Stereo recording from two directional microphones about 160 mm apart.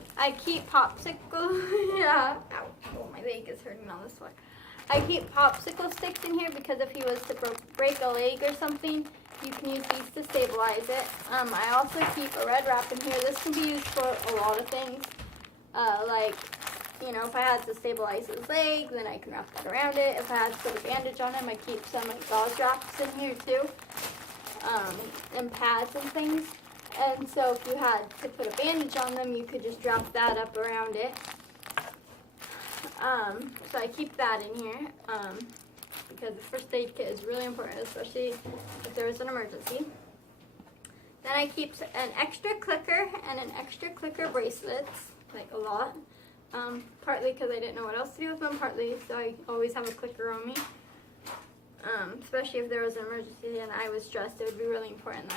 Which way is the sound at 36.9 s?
15° left (ahead or behind).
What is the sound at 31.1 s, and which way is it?
Crumpling, 5° right (ahead or behind).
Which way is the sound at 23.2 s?
15° left (ahead or behind).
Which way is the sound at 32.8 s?
15° left (ahead or behind).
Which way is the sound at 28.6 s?
20° left (ahead or behind).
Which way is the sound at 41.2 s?
15° left (ahead or behind).